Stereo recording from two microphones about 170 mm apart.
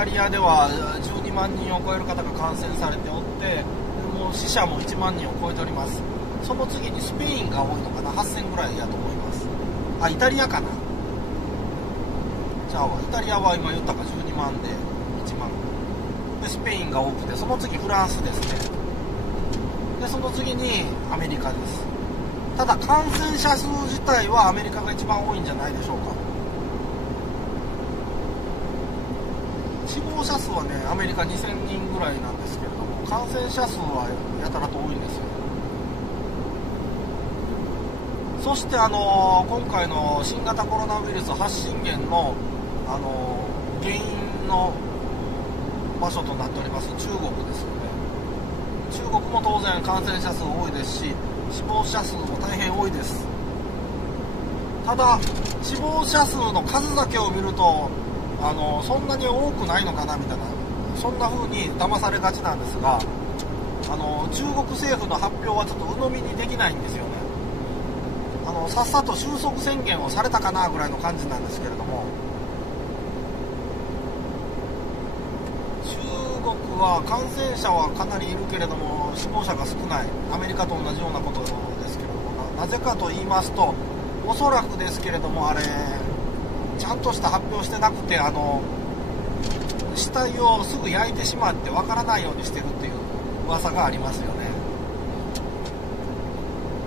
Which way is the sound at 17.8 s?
20° left (ahead or behind).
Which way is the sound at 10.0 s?
20° left (ahead or behind).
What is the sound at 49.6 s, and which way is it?
Speech, 25° left (ahead or behind).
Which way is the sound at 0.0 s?
25° left (ahead or behind).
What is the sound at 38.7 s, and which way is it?
Speech, 25° left (ahead or behind).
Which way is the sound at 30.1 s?
20° left (ahead or behind).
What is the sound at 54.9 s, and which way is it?
Speech, 25° left (ahead or behind).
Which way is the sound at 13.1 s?
25° left (ahead or behind).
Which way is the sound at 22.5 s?
20° left (ahead or behind).